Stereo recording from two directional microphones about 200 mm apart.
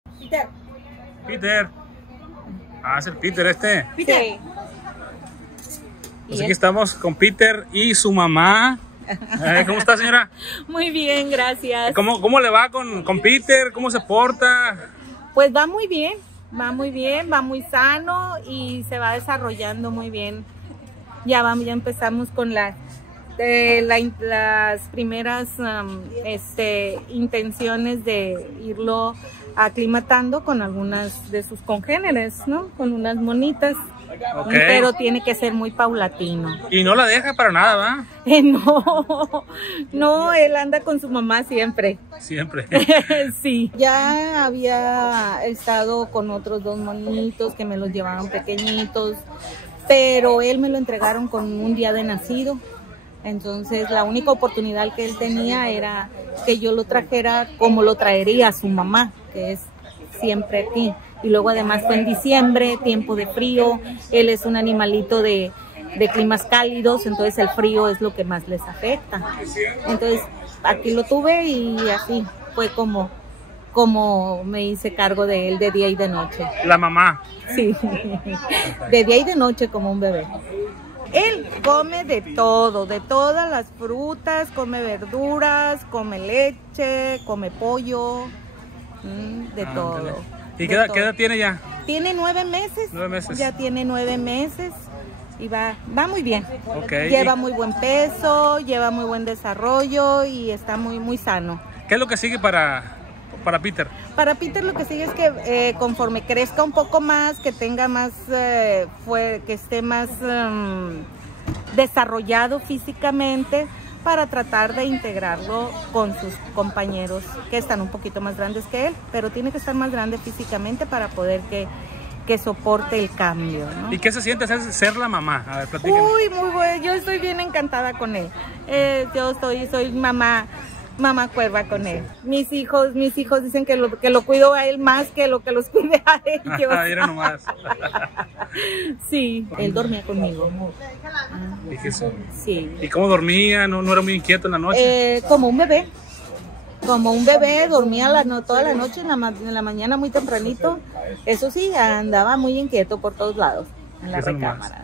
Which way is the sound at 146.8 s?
15° right (ahead or behind).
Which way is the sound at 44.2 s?
15° right (ahead or behind).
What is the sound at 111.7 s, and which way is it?
Speech, 10° right (ahead or behind).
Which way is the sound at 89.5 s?
10° right (ahead or behind).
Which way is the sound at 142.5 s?
15° right (ahead or behind).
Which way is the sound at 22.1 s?
10° right (ahead or behind).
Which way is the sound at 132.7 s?
10° right (ahead or behind).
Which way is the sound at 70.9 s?
10° right (ahead or behind).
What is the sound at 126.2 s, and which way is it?
Speech, 10° right (ahead or behind).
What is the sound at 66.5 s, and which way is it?
Speech, 10° right (ahead or behind).